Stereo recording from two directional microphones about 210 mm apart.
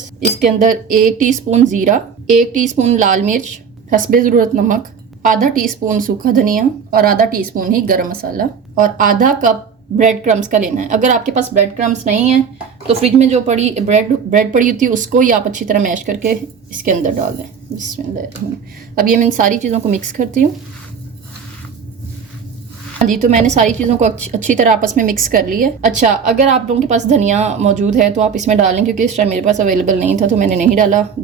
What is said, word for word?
इसके अंदर एक टीस्पून ज़ीरा, एक टीस्पून लाल मिर्च, हस्बे ज़रूरत नमक, आधा टीस्पून सूखा धनिया और आधा टीस्पून ही गरम मसाला और आधा कप ब्रेड क्रम्स का लेना है। अगर आपके पास ब्रेड क्रम्स नहीं है तो फ्रिज में जो पड़ी ब्रेड ब्रेड पड़ी होती है उसको ही आप अच्छी तरह मैश करके इसके अंदर डाल दें। बिस्मिल्लाह। अब ये मैं इन सारी चीज़ों को मिक्स करती हूँ। हाँ जी, तो मैंने सारी चीज़ों को अच्छी तरह आपस में मिक्स कर ली है। अच्छा, अगर आप लोगों के पास धनिया मौजूद है तो आप इसमें डालें, क्योंकि इस टाइम मेरे पास अवेलेबल नहीं था तो मैंने नहीं डाला।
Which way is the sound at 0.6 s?
40° right (ahead or behind).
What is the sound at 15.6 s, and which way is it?
A woman's voice, 40° right (ahead or behind).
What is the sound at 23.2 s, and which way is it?
A woman's voice, 35° right (ahead or behind).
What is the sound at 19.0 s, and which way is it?
A woman's voice, 40° right (ahead or behind).